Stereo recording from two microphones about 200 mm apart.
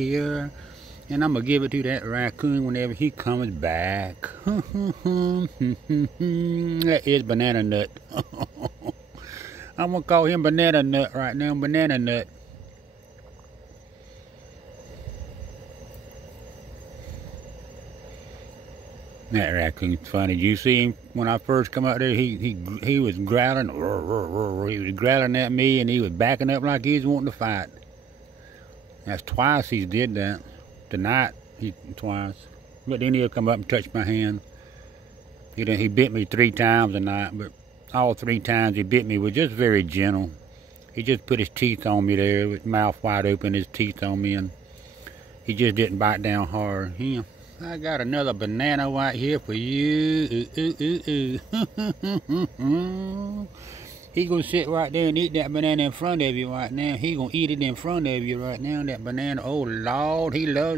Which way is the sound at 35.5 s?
15° right (ahead or behind).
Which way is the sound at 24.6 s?
15° right (ahead or behind).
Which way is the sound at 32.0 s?
30° right (ahead or behind).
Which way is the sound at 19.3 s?
15° right (ahead or behind).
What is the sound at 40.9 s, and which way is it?
Speech, 15° right (ahead or behind).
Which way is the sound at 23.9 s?
30° right (ahead or behind).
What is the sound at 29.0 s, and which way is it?
Speech, 15° right (ahead or behind).